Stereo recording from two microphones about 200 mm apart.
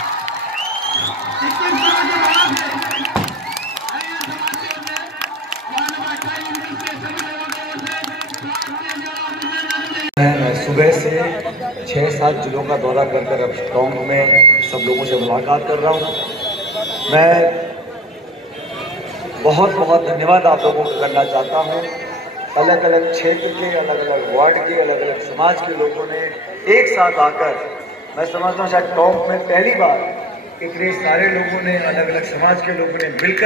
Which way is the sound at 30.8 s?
45° left (ahead or behind).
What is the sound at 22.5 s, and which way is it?
A man's voice, 30° right (ahead or behind).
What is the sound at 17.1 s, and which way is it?
A man's voice, 25° right (ahead or behind).